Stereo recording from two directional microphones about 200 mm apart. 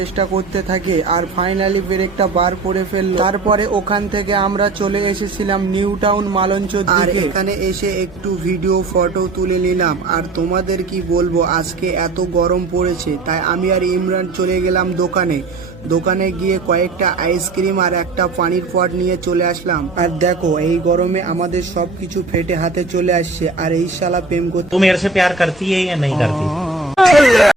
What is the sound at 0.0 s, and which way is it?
Speech, 30° right (ahead or behind).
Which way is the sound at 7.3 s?
45° right (ahead or behind).